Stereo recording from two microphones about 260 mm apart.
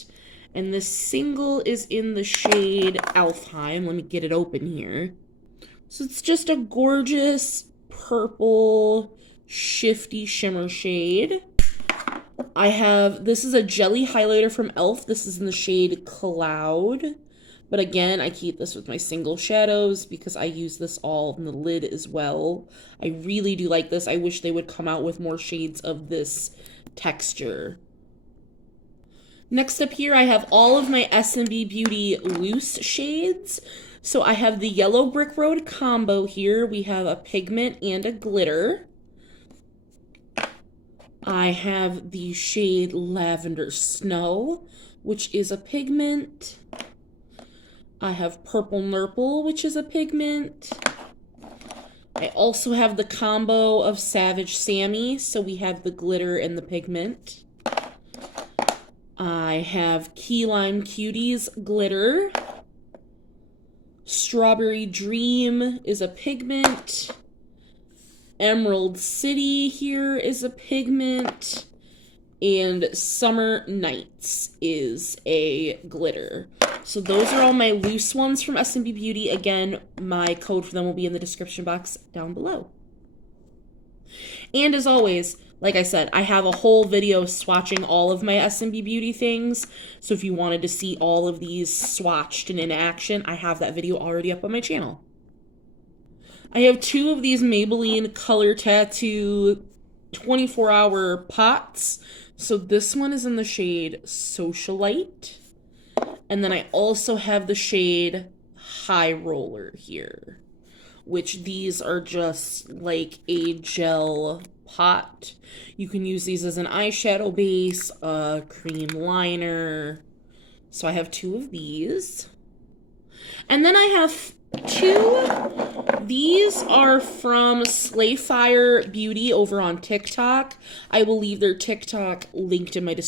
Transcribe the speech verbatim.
And the single is in the shade Alfheim. Let me get it open here. So it's just a gorgeous purple shifty shimmer shade. I have, this is a jelly highlighter from e l f. This is in the shade Cloud. But again, I keep this with my single shadows because I use this all in the lid as well. I really do like this. I wish they would come out with more shades of this texture. Next up here, I have all of my S and B Beauty loose shades. So I have the Yellow Brick Road combo here. We have a pigment and a glitter. I have the shade Lavender Snow, which is a pigment. I have Purple Nurple, which is a pigment. I also have the combo of Savage Sammy, so we have the glitter and the pigment. I have Key Lime Cuties glitter. Strawberry Dream is a pigment. Emerald City here is a pigment. And Summer Nights is a glitter. So those are all my loose ones from S and B Beauty. Again, my code for them will be in the description box down below. And as always, like I said, I have a whole video swatching all of my S and B Beauty things. So if you wanted to see all of these swatched and in action, I have that video already up on my channel. I have two of these Maybelline Color Tattoo twenty-four hour pots. So this one is in the shade Socialite. And then I also have the shade High Roller here, which these are just like a gel pot. You can use these as an eyeshadow base, a cream liner. So I have two of these. And then I have two. These are from Slayfire Beauty over on TikTok. I will leave their TikTok linked in my description.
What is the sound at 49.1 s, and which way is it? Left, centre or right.
Speech, right.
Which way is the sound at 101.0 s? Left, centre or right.
Right.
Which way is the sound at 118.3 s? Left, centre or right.
Right.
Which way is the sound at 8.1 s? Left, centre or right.
Right.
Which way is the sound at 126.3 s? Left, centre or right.
Right.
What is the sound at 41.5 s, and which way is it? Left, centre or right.
Speech, right.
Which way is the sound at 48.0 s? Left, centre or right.
Right.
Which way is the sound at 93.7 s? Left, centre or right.
Right.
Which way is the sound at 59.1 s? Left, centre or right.
Right.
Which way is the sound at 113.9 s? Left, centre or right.
Right.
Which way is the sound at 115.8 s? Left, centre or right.
Right.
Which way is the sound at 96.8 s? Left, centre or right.
Right.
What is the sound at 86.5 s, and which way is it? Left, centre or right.
Speech, right.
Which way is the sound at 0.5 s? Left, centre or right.
Right.